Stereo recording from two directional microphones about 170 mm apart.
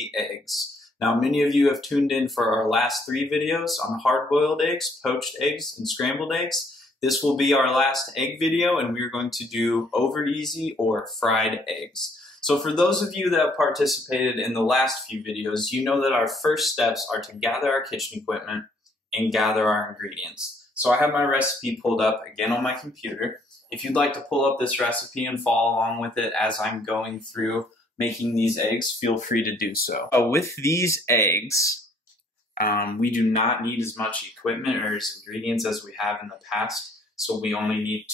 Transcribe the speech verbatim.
eggs. Now, many of you have tuned in for our last three videos on hard-boiled eggs, poached eggs, and scrambled eggs. This will be our last egg video, and we're going to do over easy or fried eggs. So for those of you that have participated in the last few videos, you know that our first steps are to gather our kitchen equipment and gather our ingredients. So I have my recipe pulled up again on my computer. If you'd like to pull up this recipe and follow along with it as I'm going through making these eggs, feel free to do so. So with these eggs, um, we do not need as much equipment or as ingredients as we have in the past, so we only need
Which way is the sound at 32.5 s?
60° left (ahead or behind).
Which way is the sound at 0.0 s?
Centre (ahead or behind).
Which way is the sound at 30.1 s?
15° left (ahead or behind).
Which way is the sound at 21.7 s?
Centre (ahead or behind).